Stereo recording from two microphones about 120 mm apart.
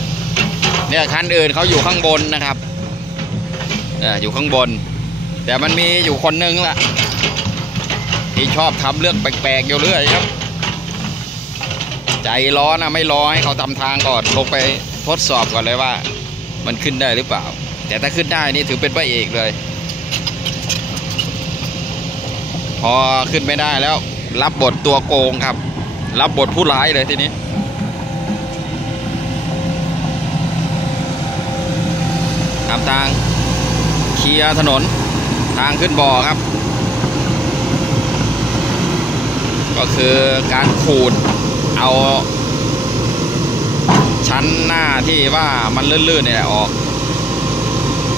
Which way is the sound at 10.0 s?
50° left (ahead or behind).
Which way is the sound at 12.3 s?
15° left (ahead or behind).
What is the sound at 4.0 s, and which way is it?
Speech, 25° left (ahead or behind).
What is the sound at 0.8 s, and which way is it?
Speech, 5° left (ahead or behind).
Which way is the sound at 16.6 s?
10° left (ahead or behind).